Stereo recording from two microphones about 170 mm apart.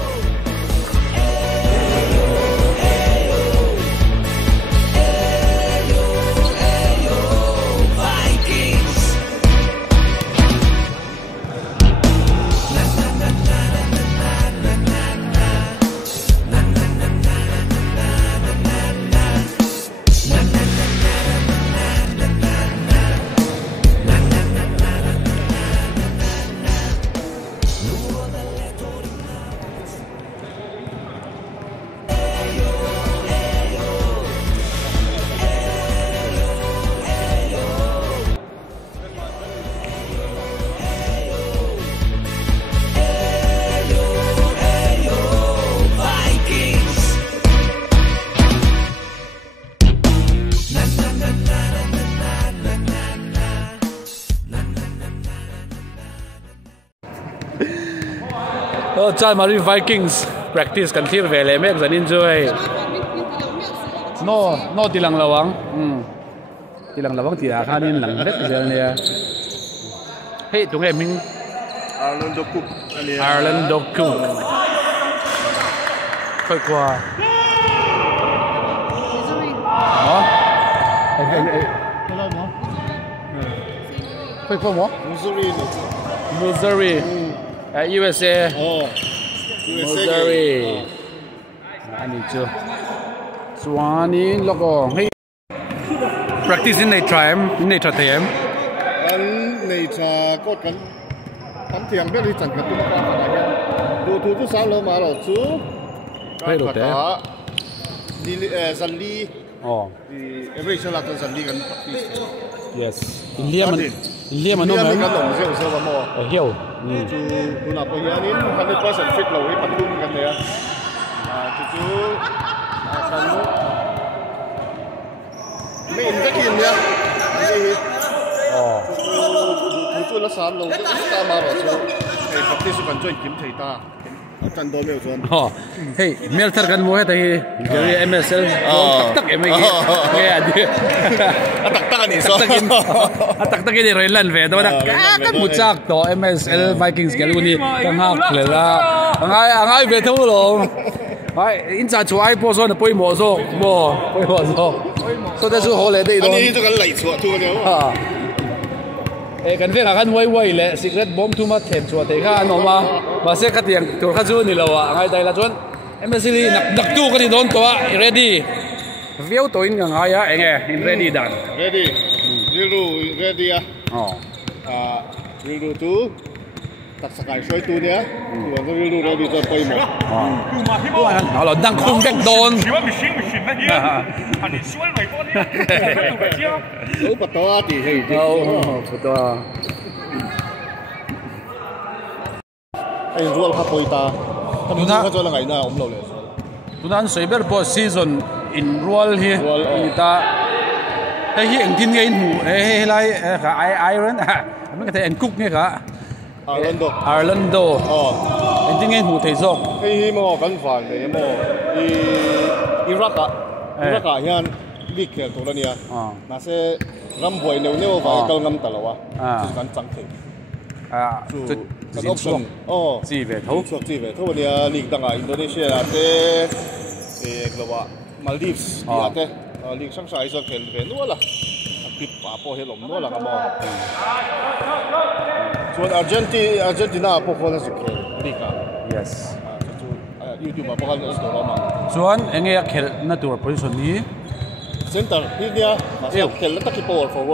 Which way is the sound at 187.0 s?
60° left (ahead or behind).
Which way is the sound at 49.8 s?
Centre (ahead or behind).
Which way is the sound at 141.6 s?
35° left (ahead or behind).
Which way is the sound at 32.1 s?
Centre (ahead or behind).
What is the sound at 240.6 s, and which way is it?
Speech, 45° left (ahead or behind).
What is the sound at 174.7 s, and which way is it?
Speech, 55° left (ahead or behind).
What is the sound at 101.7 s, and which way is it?
Speech, 80° left.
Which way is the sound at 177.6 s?
45° left (ahead or behind).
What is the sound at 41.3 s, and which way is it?
Music, centre (ahead or behind).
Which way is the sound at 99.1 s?
70° left (ahead or behind).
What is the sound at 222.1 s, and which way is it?
A man's voice, 45° left (ahead or behind).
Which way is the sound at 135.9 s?
25° left (ahead or behind).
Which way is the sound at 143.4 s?
Centre (ahead or behind).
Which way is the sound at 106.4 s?
90° left.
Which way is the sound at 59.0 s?
10° right (ahead or behind).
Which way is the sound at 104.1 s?
55° left (ahead or behind).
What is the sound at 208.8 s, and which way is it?
A man's voice, centre (ahead or behind).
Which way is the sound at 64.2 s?
Centre (ahead or behind).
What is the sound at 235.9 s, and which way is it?
A man's voice, 40° left (ahead or behind).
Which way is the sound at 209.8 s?
40° left (ahead or behind).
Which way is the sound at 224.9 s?
40° left (ahead or behind).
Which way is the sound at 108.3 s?
10° left (ahead or behind).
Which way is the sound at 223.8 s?
40° left (ahead or behind).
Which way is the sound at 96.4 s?
10° left (ahead or behind).